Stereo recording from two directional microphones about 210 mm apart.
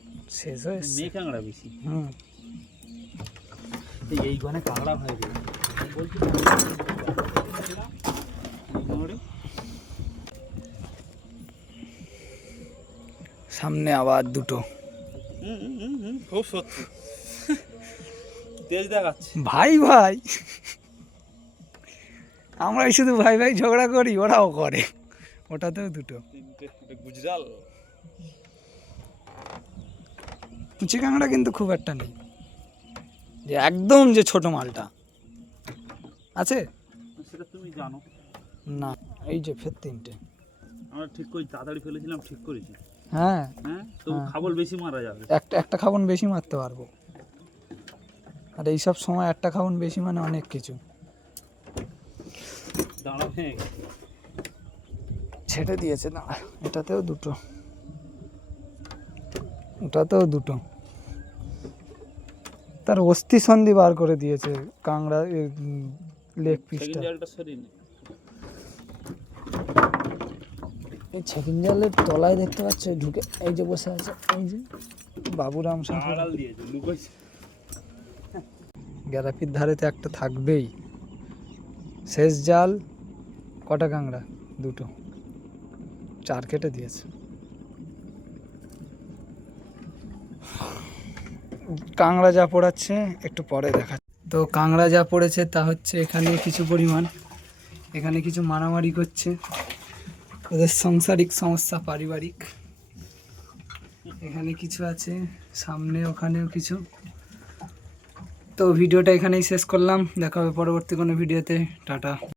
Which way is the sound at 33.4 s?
5° right (ahead or behind).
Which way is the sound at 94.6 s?
15° right (ahead or behind).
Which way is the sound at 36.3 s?
5° right (ahead or behind).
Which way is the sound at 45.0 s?
Centre (ahead or behind).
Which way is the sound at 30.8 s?
5° right (ahead or behind).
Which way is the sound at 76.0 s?
50° left (ahead or behind).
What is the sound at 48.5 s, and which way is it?
Speech, centre (ahead or behind).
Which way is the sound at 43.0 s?
Centre (ahead or behind).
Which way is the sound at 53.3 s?
55° left (ahead or behind).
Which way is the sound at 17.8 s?
15° right (ahead or behind).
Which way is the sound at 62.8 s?
5° left (ahead or behind).